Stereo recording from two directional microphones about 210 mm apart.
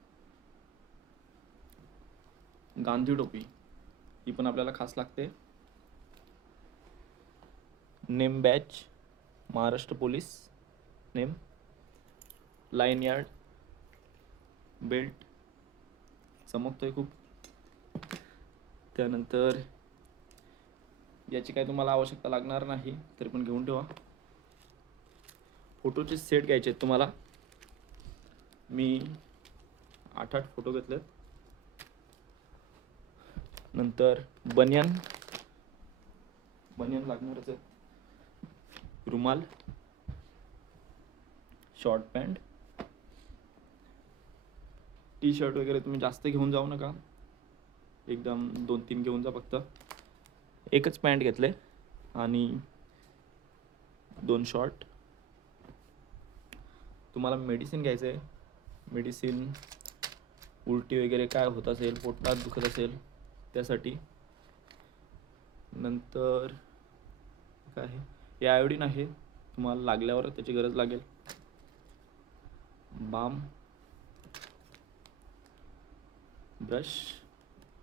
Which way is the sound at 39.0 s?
30° right (ahead or behind).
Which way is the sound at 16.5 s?
35° right (ahead or behind).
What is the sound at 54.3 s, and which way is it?
Speech, 35° right (ahead or behind).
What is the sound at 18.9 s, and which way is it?
Speech, 35° right (ahead or behind).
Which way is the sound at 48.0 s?
25° right (ahead or behind).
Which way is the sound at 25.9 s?
30° right (ahead or behind).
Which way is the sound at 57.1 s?
15° right (ahead or behind).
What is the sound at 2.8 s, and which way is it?
Speech, 25° right (ahead or behind).